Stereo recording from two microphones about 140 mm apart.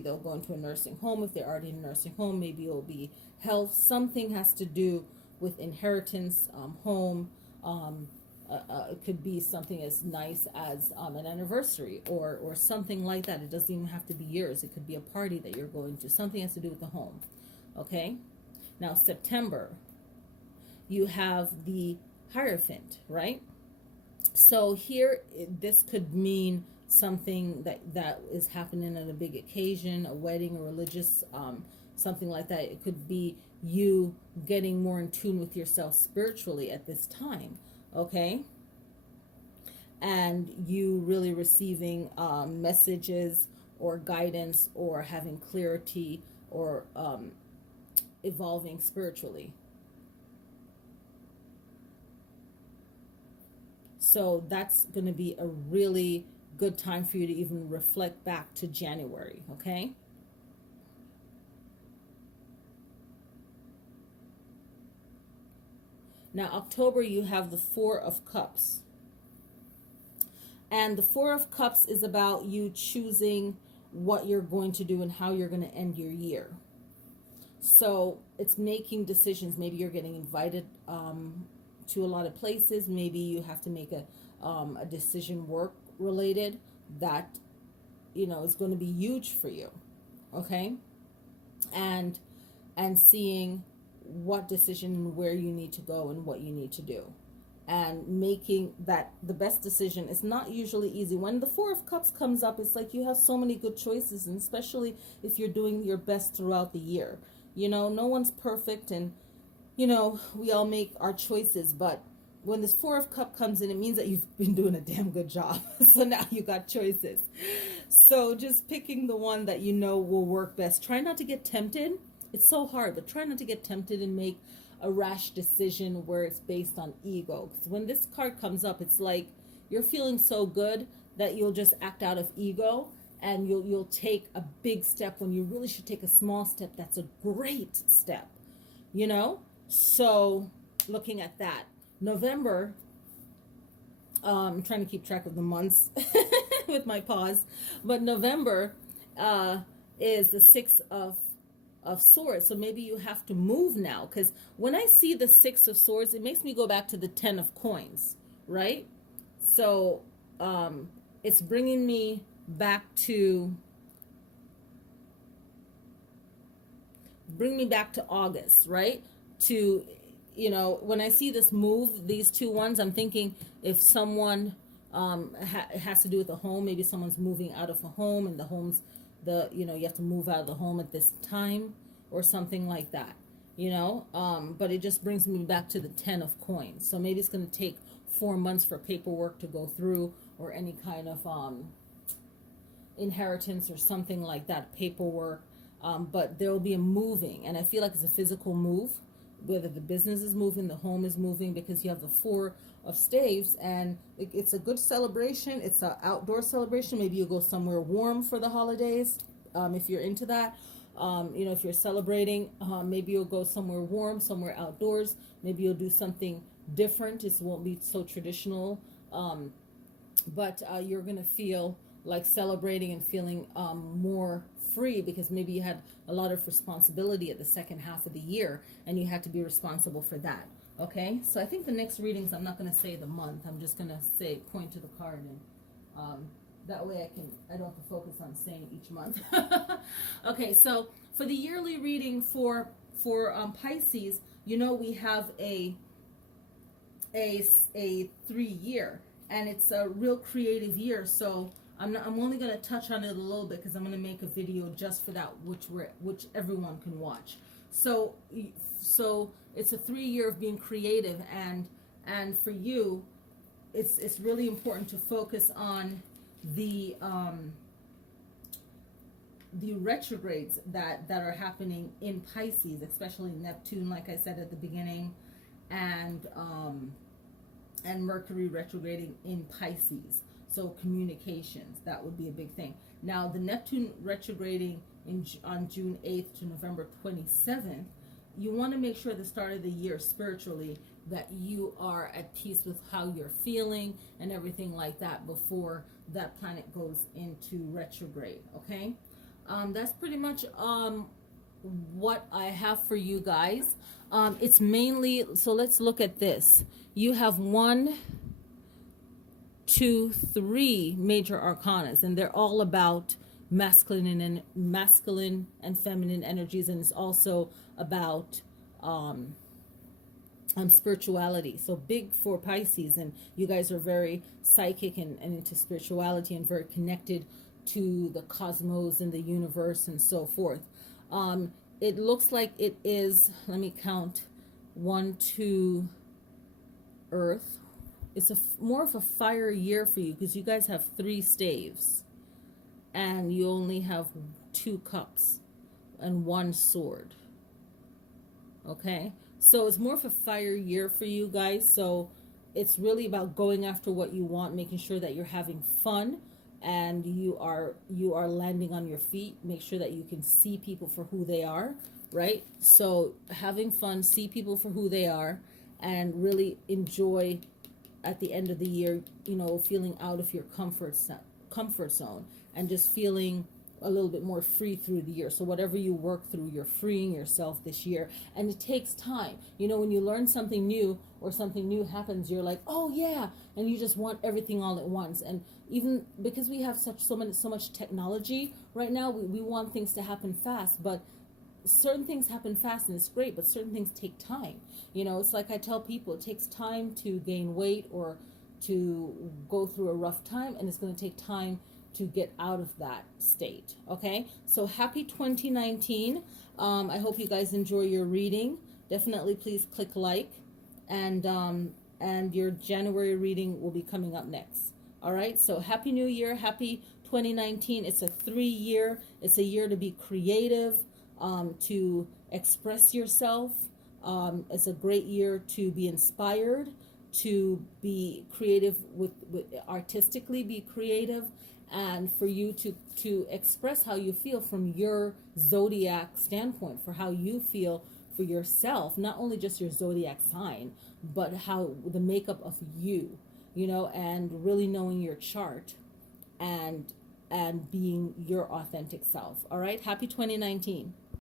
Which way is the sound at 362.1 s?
60° left (ahead or behind).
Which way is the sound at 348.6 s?
55° left (ahead or behind).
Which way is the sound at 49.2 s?
70° left (ahead or behind).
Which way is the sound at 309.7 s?
65° left (ahead or behind).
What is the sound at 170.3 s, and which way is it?
Speech, 65° left (ahead or behind).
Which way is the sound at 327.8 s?
40° left (ahead or behind).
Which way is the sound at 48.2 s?
55° left (ahead or behind).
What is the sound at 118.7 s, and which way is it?
A woman's voice, 60° left (ahead or behind).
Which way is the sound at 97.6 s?
60° left (ahead or behind).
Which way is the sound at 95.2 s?
60° left (ahead or behind).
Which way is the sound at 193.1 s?
65° left (ahead or behind).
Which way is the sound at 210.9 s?
55° left (ahead or behind).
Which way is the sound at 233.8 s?
90° left.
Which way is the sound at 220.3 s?
60° left (ahead or behind).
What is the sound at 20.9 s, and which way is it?
Speech, 70° left (ahead or behind).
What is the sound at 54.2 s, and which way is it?
A woman's voice, 70° left (ahead or behind).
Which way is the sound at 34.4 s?
60° left (ahead or behind).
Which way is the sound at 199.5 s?
70° left (ahead or behind).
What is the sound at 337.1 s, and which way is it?
A woman's voice, 55° left (ahead or behind).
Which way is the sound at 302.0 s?
90° left.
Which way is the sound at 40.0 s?
70° left (ahead or behind).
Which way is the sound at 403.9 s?
50° left (ahead or behind).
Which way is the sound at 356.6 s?
50° left (ahead or behind).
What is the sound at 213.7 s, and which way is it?
Speech, 55° left (ahead or behind).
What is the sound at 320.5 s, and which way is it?
Speech, 60° left (ahead or behind).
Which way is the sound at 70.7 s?
60° left (ahead or behind).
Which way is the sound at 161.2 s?
90° left.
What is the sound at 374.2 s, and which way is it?
Speech, 35° left (ahead or behind).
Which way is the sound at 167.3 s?
75° left (ahead or behind).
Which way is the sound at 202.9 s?
70° left (ahead or behind).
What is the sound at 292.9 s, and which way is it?
A woman's voice, 90° left.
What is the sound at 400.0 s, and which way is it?
A woman's voice, 30° left (ahead or behind).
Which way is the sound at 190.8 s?
45° left (ahead or behind).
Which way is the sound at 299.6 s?
90° left.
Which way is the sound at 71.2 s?
65° left (ahead or behind).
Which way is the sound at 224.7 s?
55° left (ahead or behind).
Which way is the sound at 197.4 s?
85° left.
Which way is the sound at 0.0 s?
60° left (ahead or behind).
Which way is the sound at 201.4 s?
90° left.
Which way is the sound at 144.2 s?
70° left (ahead or behind).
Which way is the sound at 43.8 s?
60° left (ahead or behind).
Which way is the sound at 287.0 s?
90° left.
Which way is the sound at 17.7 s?
65° left (ahead or behind).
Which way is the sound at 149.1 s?
60° left (ahead or behind).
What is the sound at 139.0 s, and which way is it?
Speech, 65° left (ahead or behind).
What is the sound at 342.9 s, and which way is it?
A woman's voice, 55° left (ahead or behind).